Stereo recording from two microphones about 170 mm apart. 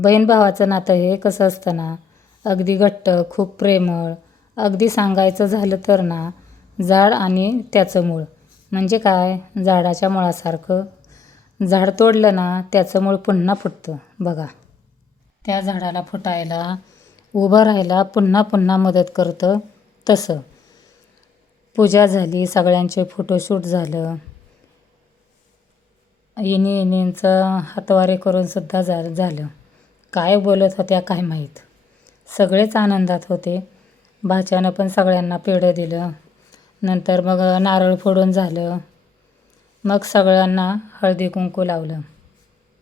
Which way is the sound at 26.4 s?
15° left (ahead or behind).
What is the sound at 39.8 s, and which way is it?
Speech, 20° left (ahead or behind).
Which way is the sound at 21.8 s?
15° left (ahead or behind).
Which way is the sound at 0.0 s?
20° left (ahead or behind).